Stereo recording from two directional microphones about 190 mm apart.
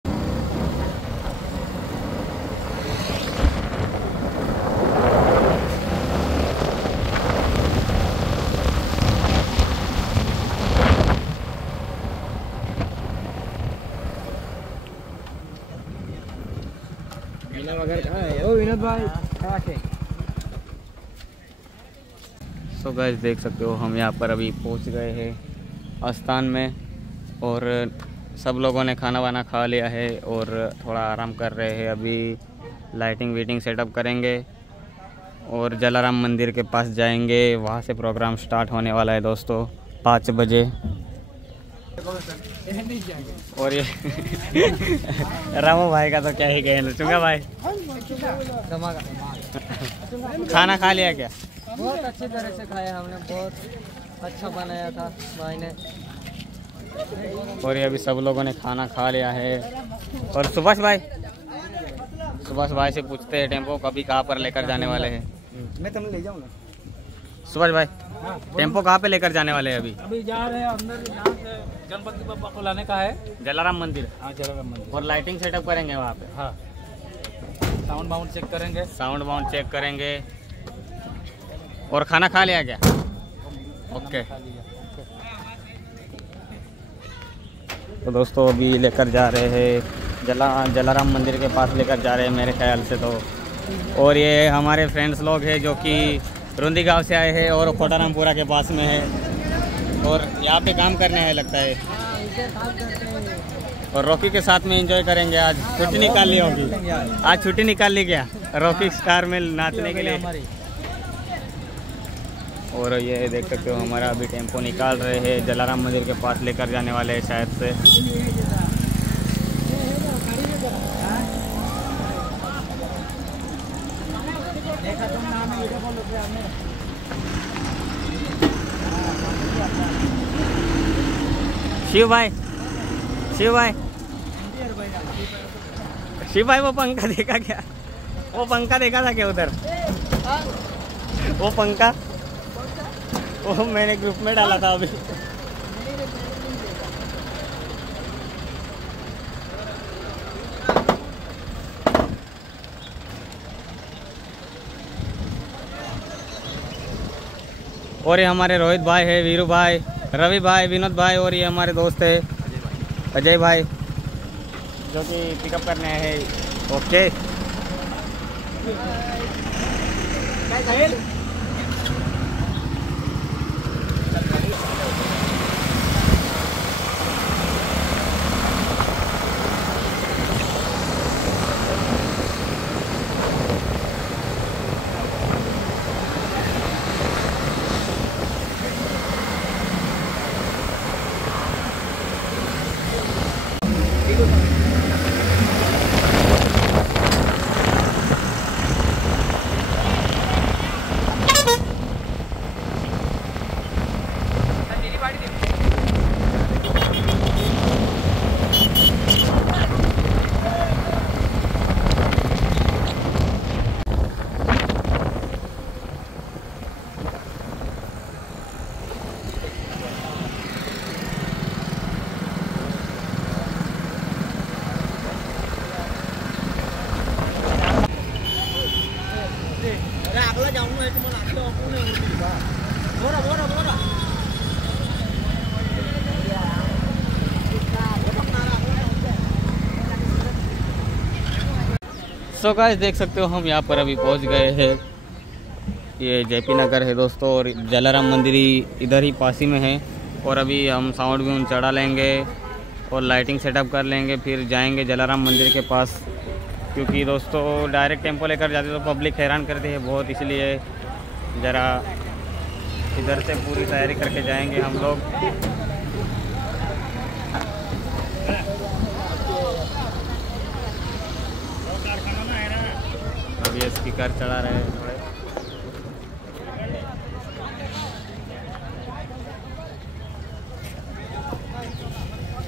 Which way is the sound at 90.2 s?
10° left (ahead or behind).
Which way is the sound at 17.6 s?
50° right (ahead or behind).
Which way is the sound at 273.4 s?
5° left (ahead or behind).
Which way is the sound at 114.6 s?
5° left (ahead or behind).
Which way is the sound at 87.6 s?
15° right (ahead or behind).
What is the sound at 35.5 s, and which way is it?
Speech, 5° right (ahead or behind).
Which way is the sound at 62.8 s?
5° right (ahead or behind).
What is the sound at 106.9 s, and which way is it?
Speech, 10° right (ahead or behind).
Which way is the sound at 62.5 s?
20° right (ahead or behind).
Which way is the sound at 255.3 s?
20° right (ahead or behind).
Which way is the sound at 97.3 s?
20° right (ahead or behind).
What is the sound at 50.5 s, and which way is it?
A man's voice, centre (ahead or behind).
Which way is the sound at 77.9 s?
20° right (ahead or behind).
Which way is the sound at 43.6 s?
Centre (ahead or behind).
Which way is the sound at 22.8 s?
5° right (ahead or behind).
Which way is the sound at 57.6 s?
5° right (ahead or behind).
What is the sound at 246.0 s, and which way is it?
Speech, 10° right (ahead or behind).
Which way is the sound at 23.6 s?
5° right (ahead or behind).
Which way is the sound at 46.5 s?
35° right (ahead or behind).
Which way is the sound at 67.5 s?
15° right (ahead or behind).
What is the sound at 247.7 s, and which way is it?
A man's voice, 30° right (ahead or behind).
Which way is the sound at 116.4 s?
Centre (ahead or behind).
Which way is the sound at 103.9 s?
20° right (ahead or behind).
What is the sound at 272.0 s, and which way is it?
Vehicle, 55° left (ahead or behind).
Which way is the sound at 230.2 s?
90° right.